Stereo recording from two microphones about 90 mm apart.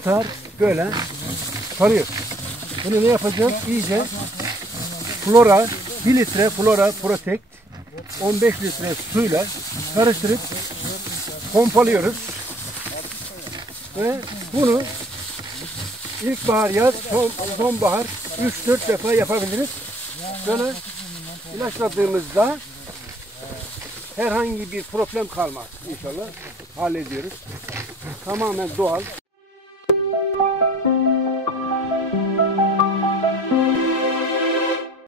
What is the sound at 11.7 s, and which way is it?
Speech, 20° right (ahead or behind).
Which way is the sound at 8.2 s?
30° right (ahead or behind).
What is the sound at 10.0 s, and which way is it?
Speech, 45° right (ahead or behind).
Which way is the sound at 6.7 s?
15° right (ahead or behind).